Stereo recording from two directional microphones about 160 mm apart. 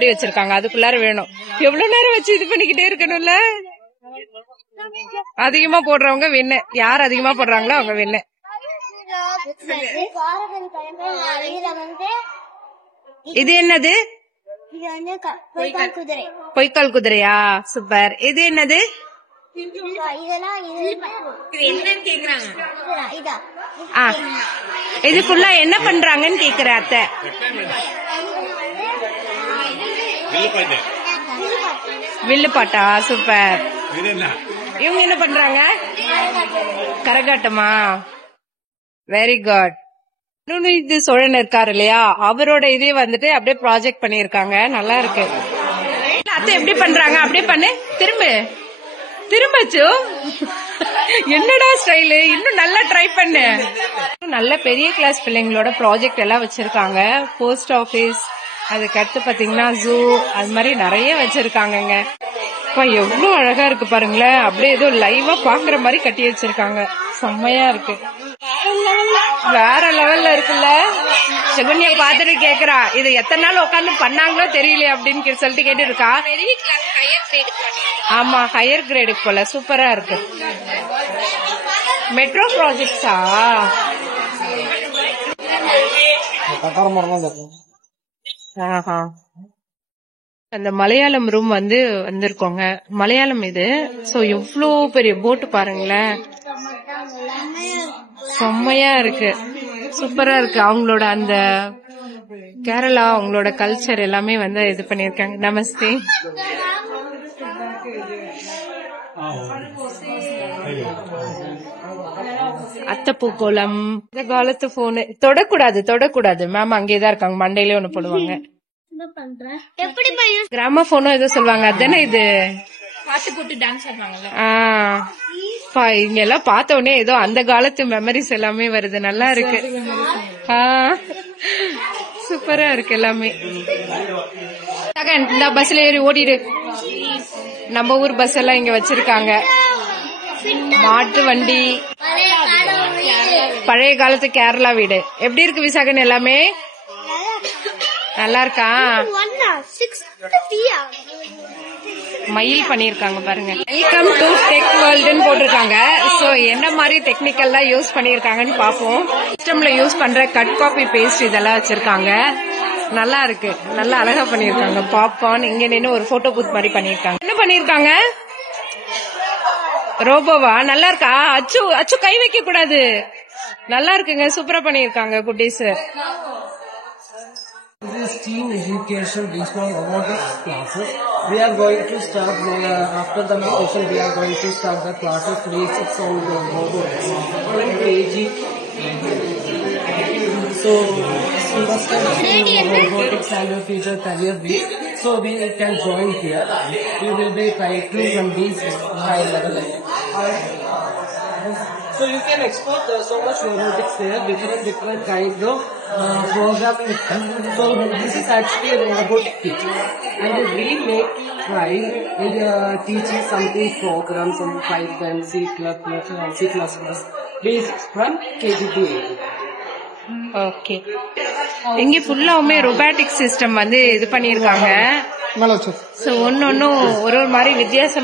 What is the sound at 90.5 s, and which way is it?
A woman's voice, 5° right (ahead or behind).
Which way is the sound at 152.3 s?
Centre (ahead or behind).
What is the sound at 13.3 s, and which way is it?
Speech, 5° left (ahead or behind).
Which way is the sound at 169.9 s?
Centre (ahead or behind).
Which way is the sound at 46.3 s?
5° left (ahead or behind).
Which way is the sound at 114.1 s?
5° left (ahead or behind).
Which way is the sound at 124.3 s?
Centre (ahead or behind).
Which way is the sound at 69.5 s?
Centre (ahead or behind).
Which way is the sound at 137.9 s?
Centre (ahead or behind).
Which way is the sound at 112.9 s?
5° right (ahead or behind).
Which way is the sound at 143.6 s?
Centre (ahead or behind).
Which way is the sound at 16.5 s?
Centre (ahead or behind).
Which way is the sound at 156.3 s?
Centre (ahead or behind).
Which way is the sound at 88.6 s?
5° right (ahead or behind).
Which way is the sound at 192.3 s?
90° left.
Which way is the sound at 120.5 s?
Centre (ahead or behind).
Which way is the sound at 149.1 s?
25° left (ahead or behind).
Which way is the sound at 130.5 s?
10° right (ahead or behind).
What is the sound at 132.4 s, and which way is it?
A woman's voice, centre (ahead or behind).